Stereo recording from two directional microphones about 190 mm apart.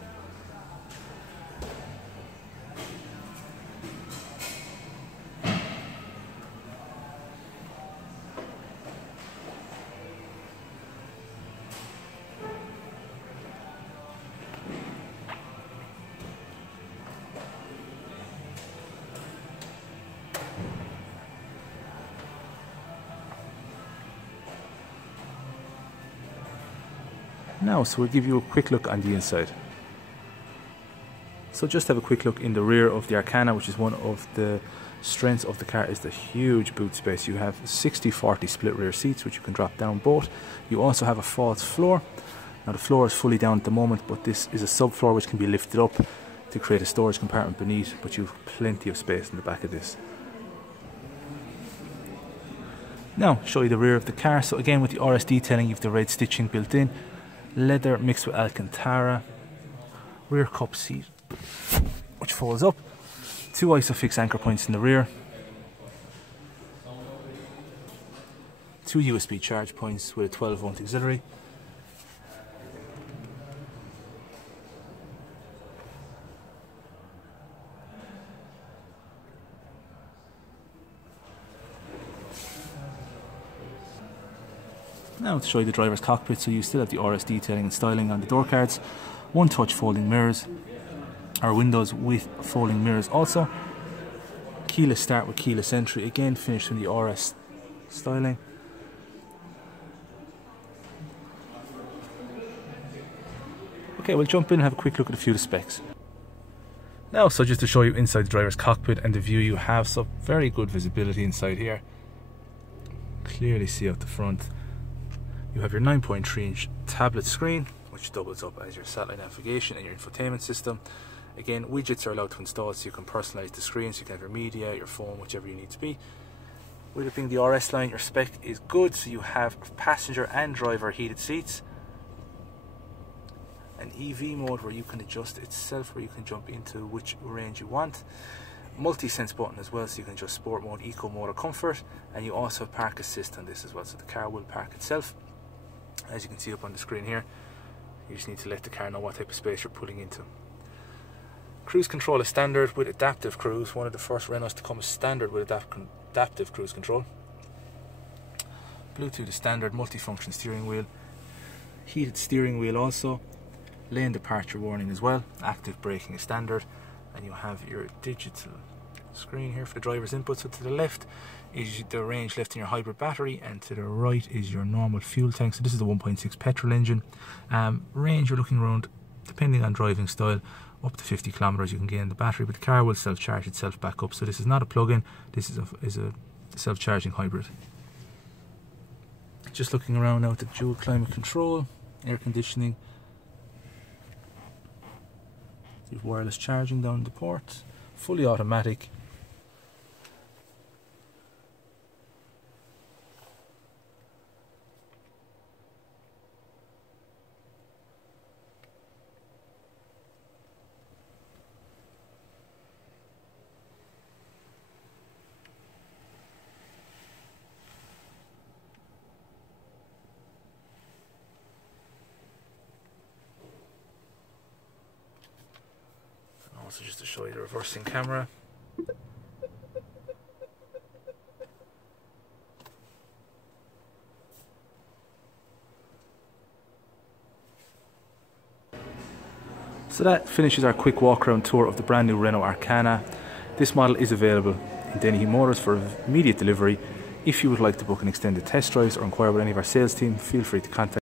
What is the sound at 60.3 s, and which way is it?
Speech, 5° right (ahead or behind).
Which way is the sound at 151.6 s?
5° left (ahead or behind).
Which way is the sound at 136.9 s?
20° left (ahead or behind).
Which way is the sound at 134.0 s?
15° left (ahead or behind).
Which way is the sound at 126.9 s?
15° left (ahead or behind).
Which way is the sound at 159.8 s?
20° left (ahead or behind).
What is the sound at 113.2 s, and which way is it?
Speech, centre (ahead or behind).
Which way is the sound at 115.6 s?
5° right (ahead or behind).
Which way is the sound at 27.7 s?
15° left (ahead or behind).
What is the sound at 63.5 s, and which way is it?
Speech, 10° right (ahead or behind).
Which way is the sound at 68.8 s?
25° left (ahead or behind).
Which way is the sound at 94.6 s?
25° left (ahead or behind).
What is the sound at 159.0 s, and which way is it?
Speech, 25° left (ahead or behind).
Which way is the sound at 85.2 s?
25° left (ahead or behind).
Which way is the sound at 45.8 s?
15° left (ahead or behind).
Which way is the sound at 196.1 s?
30° left (ahead or behind).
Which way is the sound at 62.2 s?
15° right (ahead or behind).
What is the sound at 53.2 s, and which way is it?
Speech, 5° left (ahead or behind).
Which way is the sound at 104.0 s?
5° left (ahead or behind).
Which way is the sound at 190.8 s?
20° left (ahead or behind).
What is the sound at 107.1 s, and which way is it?
Speech, 5° left (ahead or behind).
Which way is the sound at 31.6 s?
15° left (ahead or behind).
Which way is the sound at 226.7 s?
5° right (ahead or behind).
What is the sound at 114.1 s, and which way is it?
Speech, 5° right (ahead or behind).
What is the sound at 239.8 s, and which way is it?
Speech, 10° left (ahead or behind).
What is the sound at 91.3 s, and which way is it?
Speech, 25° left (ahead or behind).